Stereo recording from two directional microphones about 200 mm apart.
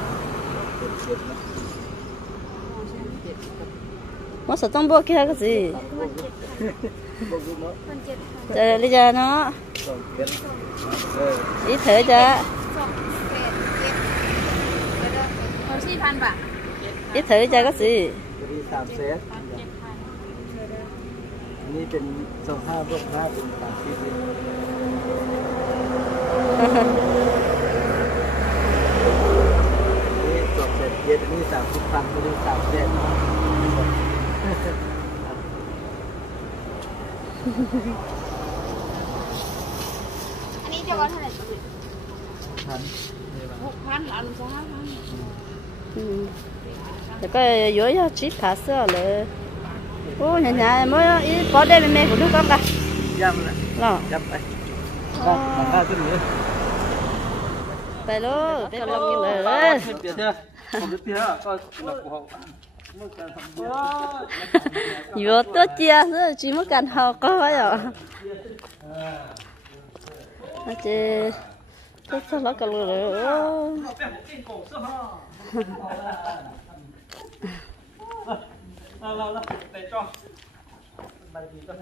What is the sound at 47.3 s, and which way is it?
Speech, 10° left (ahead or behind).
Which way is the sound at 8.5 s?
10° left (ahead or behind).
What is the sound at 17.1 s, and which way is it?
Speech, 5° left (ahead or behind).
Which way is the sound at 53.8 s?
5° left (ahead or behind).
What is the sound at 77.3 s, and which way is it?
Speech, 10° left (ahead or behind).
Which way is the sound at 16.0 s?
15° right (ahead or behind).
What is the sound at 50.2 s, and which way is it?
Speech, 15° left (ahead or behind).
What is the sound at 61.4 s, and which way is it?
Speech, 10° left (ahead or behind).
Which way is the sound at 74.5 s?
5° left (ahead or behind).